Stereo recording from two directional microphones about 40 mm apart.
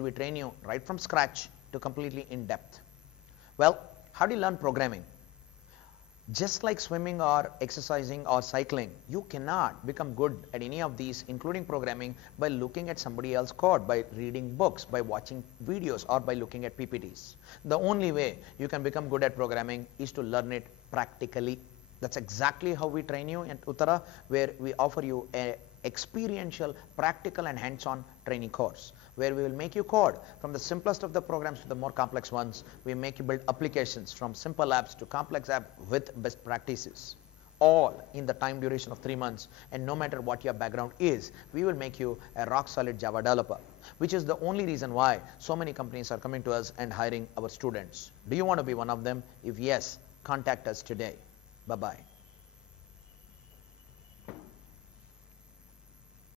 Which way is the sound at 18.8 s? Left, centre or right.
Right.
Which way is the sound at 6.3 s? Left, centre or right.
Right.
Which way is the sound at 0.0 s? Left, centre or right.
Right.